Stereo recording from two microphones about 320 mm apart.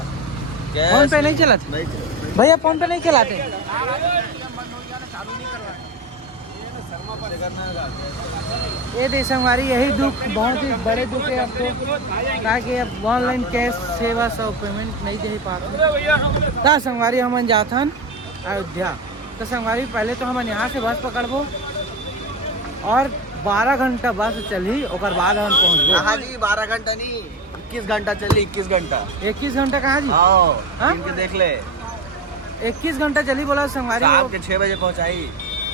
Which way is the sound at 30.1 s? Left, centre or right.
Right.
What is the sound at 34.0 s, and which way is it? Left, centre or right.
Speech, right.